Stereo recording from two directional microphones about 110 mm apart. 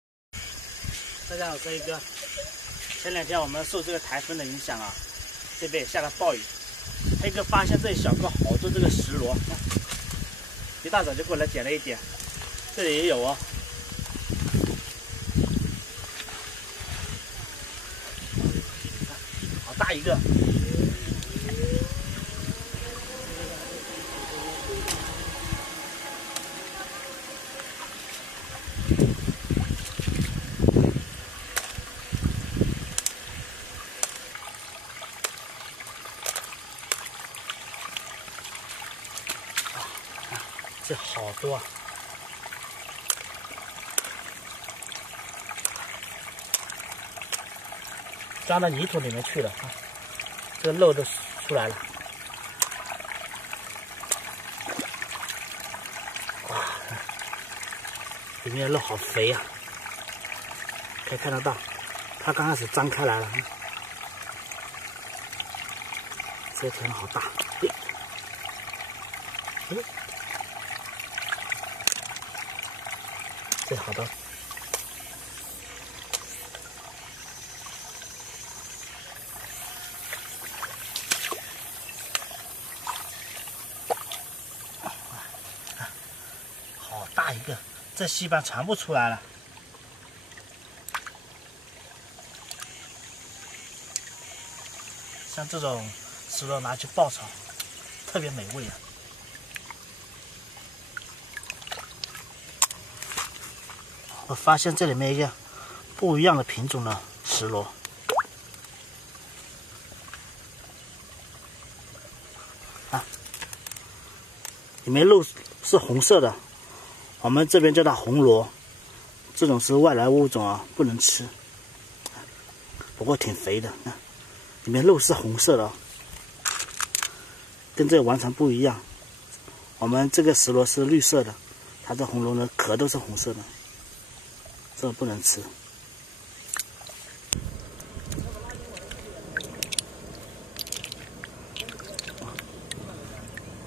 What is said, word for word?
大家好，我是一哥。前两天我们受这个台风的影响啊，这边也下了暴雨。黑哥发现这里小沟好多这个石螺，一大早就过来捡了一点，这里也有哦。好大一个！这好多啊！钻到泥土里面去了啊！这个肉都出来了。哇，里面的肉好肥呀、啊，可以看得到，它刚开始张开来了，这条好大，哎，哎。这好的，好大一个，这吸盘全部出来了。像这种石螺拿去爆炒，特别美味啊。我发现这里面一个不一样的品种的石螺，啊，里面肉是红色的，我们这边叫它红螺，这种是外来物种啊，不能吃。不过挺肥的，啊，里面肉是红色的，跟这个完全不一样。我们这个石螺是绿色的，它这红螺呢壳都是红色的。这个不能吃。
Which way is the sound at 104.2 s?
15° left (ahead or behind).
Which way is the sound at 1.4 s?
5° right (ahead or behind).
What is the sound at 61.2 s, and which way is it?
Speech, 25° right (ahead or behind).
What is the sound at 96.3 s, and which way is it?
Speech, 5° right (ahead or behind).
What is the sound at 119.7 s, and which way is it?
Speech, 25° left (ahead or behind).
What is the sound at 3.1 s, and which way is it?
Speech, centre (ahead or behind).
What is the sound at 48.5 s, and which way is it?
Speech, 15° right (ahead or behind).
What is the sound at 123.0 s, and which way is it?
Speech, 25° left (ahead or behind).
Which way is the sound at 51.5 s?
15° left (ahead or behind).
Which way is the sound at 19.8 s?
Centre (ahead or behind).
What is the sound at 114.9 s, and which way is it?
Speech, 20° left (ahead or behind).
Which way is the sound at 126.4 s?
20° left (ahead or behind).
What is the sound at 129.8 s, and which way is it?
Speech, 25° left (ahead or behind).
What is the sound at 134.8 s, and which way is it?
Speech, 20° left (ahead or behind).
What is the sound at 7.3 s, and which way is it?
Speech, centre (ahead or behind).